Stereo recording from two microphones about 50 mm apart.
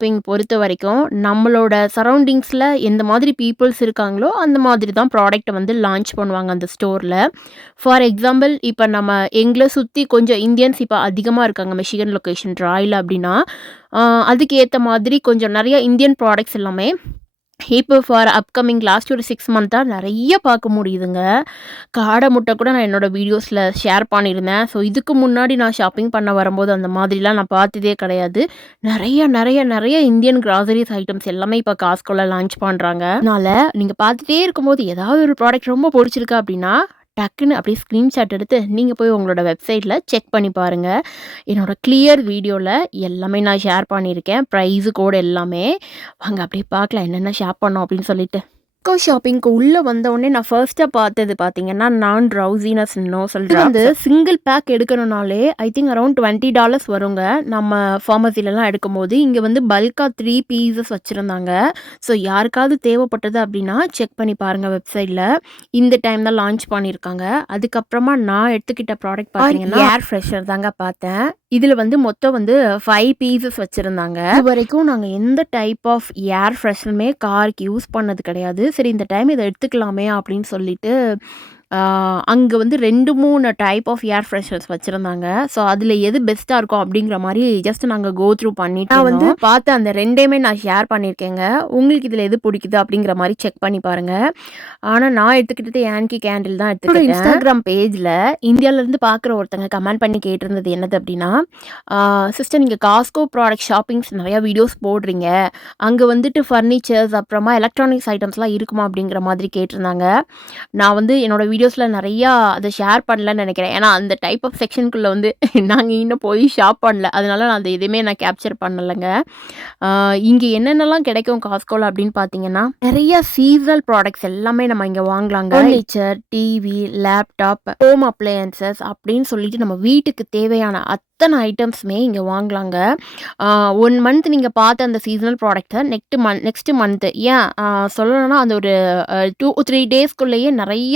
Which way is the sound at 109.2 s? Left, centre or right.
Centre.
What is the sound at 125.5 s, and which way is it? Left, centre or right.
Speech, right.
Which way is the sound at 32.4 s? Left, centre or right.
Centre.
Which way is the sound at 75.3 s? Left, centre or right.
Right.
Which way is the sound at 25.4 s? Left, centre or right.
Centre.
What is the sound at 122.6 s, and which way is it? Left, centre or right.
Speech, right.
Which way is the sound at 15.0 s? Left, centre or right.
Centre.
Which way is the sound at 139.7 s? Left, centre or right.
Right.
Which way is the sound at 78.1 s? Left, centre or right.
Right.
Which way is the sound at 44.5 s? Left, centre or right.
Centre.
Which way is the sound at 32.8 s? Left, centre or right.
Centre.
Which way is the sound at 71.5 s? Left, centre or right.
Right.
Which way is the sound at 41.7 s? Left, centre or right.
Right.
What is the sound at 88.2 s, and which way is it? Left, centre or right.
A woman's voice, right.